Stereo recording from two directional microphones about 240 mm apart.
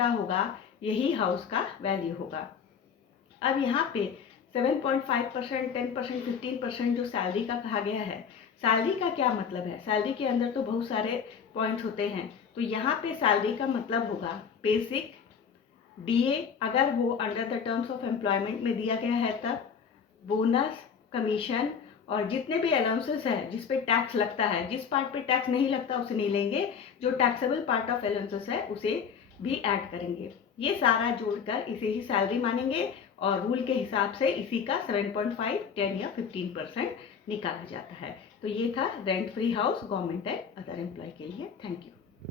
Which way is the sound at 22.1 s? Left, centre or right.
Left.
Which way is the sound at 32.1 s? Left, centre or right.
Left.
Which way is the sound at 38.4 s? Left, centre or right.
Left.